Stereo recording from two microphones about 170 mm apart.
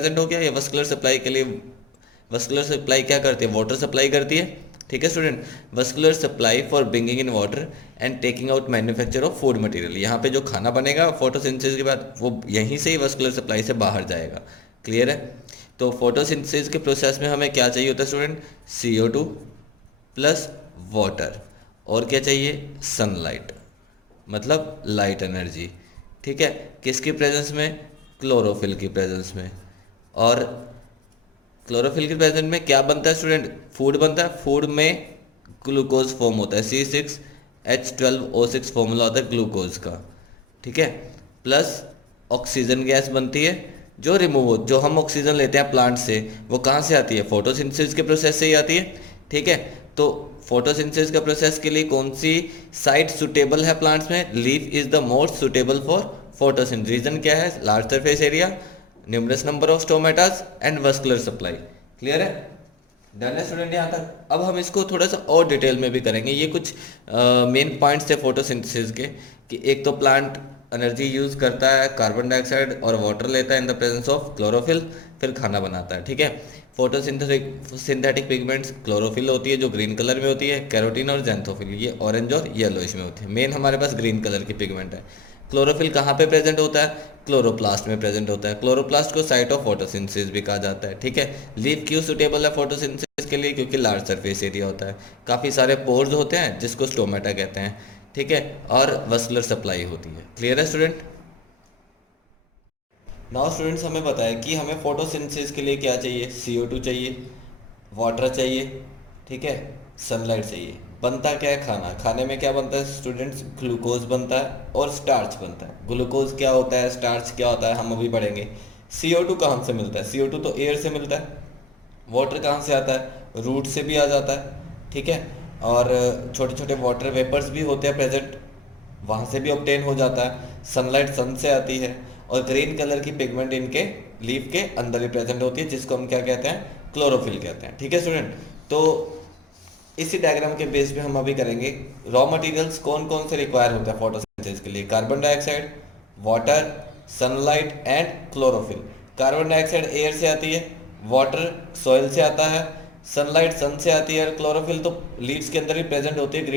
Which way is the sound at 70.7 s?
65° left (ahead or behind).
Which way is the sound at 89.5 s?
60° left (ahead or behind).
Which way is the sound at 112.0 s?
40° left (ahead or behind).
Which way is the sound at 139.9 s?
45° left (ahead or behind).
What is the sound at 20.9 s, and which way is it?
A man's voice, 65° left (ahead or behind).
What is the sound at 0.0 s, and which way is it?
A man's voice, 60° left (ahead or behind).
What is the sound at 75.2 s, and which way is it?
A man's voice, 65° left (ahead or behind).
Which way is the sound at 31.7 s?
65° left (ahead or behind).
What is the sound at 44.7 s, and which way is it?
A man's voice, 60° left (ahead or behind).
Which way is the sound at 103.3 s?
45° left (ahead or behind).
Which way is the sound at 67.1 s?
60° left (ahead or behind).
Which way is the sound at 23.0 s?
65° left (ahead or behind).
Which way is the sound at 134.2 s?
40° left (ahead or behind).